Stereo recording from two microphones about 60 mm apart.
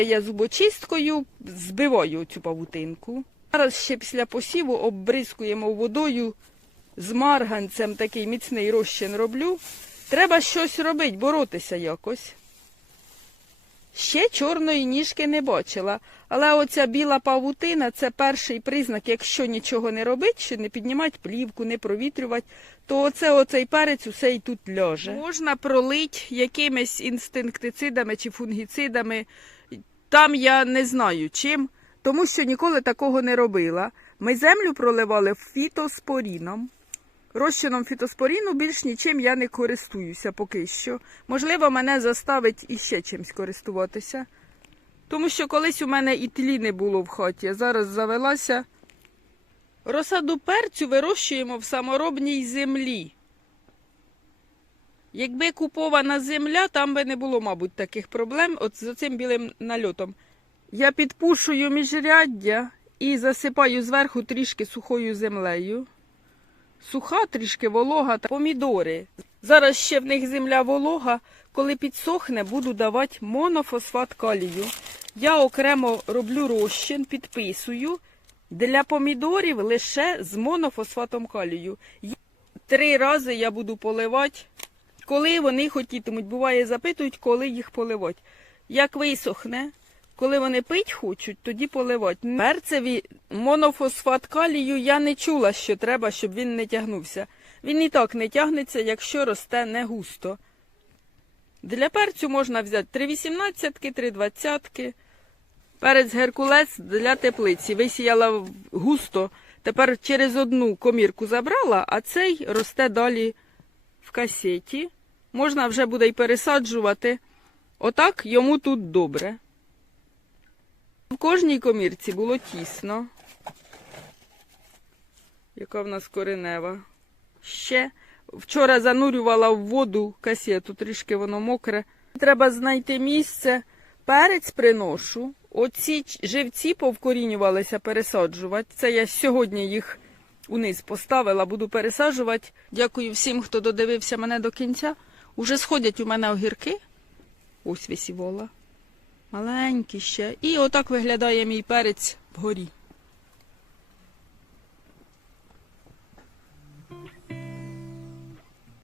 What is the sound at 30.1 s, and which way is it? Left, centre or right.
Speech, centre.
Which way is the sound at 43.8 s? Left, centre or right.
Right.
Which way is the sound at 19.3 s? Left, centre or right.
Right.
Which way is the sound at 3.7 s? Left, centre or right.
Right.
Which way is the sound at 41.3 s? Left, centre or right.
Right.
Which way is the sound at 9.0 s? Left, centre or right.
Right.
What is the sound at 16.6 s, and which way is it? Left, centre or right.
Speech, right.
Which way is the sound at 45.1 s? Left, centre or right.
Centre.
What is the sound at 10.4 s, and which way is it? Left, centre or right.
Speech, right.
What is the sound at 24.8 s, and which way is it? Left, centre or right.
Speech, right.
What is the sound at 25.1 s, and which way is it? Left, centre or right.
Speech, centre.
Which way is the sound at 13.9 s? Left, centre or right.
Right.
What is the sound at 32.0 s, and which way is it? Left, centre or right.
Speech, right.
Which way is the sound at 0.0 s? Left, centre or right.
Right.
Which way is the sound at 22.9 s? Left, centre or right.
Right.